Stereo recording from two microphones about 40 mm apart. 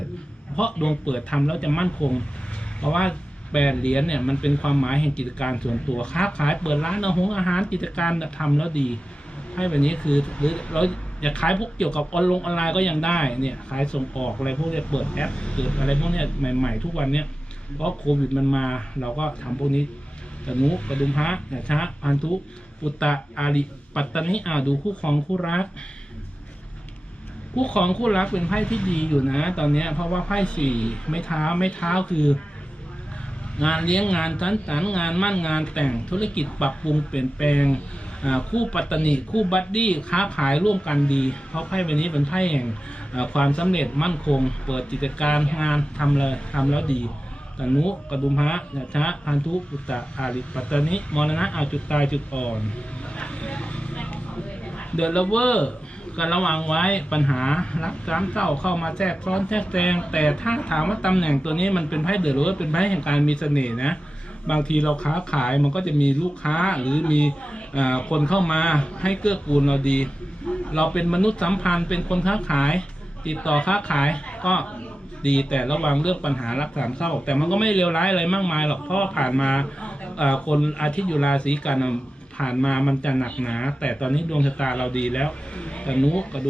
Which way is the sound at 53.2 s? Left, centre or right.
Left.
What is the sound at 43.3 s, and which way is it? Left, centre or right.
Speech, left.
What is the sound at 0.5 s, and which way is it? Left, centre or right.
Speech, left.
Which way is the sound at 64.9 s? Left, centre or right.
Left.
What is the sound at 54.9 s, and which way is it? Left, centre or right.
Speech, left.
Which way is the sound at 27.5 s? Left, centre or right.
Left.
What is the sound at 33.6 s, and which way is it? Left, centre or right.
Speech, left.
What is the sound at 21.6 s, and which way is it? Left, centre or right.
Speech, left.